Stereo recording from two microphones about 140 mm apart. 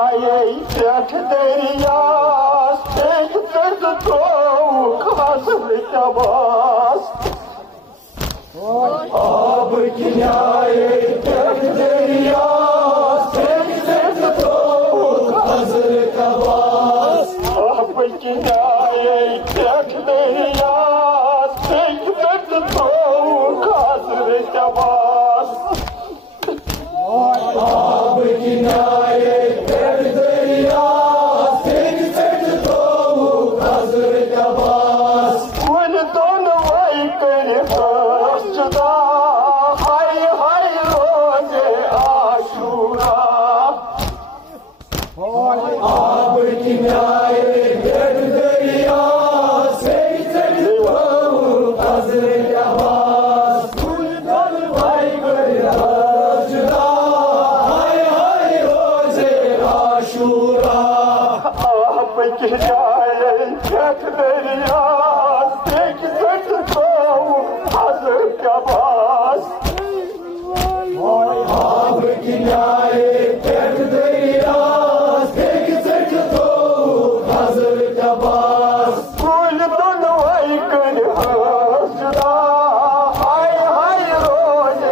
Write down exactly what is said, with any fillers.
Ay pek deriyas, pek derdi tovuk, hazırlık yabaz. Abi kinayet pek deriyas, pek derdi tovuk, hazırlık yabaz. Abi kinayet pek deriyas, pek derdi tovuk, hazırlık yabaz. Abi kinayet pek deriyas, pek derdi tovuk, hazırlık yabaz. Veli donu vay kari fırçıda, hay hay roze aşura. Abi kinayet pek deriyas, pek derdi tovuk, hazırlık yabaz. Veli donu vay kari fırçıda, Abi kinayet pek deriyas, pek derdi tovuk, hazırlık yabaz. Abi kinayet pek deriyas, pek derdi tovuk, hazırlık yabaz. Gül donu vay gül hızcıda,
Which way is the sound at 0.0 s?
35° right (ahead or behind).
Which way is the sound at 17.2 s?
45° right (ahead or behind).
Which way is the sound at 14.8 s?
40° right (ahead or behind).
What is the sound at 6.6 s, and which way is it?
Music, 30° right (ahead or behind).